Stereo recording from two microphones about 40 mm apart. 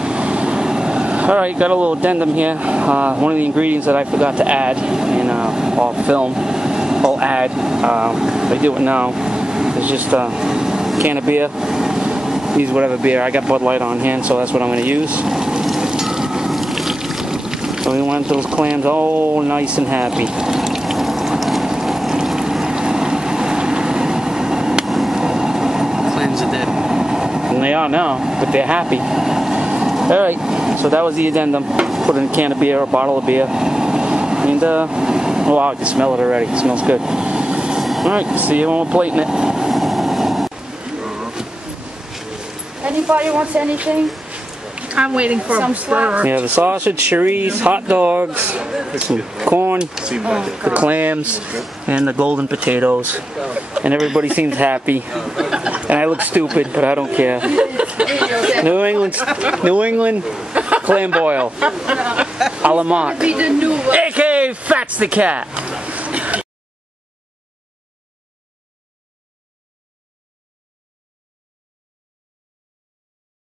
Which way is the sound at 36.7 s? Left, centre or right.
Right.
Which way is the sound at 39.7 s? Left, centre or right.
Centre.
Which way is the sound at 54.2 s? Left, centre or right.
Right.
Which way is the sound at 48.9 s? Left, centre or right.
Right.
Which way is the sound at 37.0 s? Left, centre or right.
Right.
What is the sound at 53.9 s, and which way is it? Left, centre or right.
Speech, centre.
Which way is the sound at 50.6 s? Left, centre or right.
Right.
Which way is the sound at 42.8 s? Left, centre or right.
Right.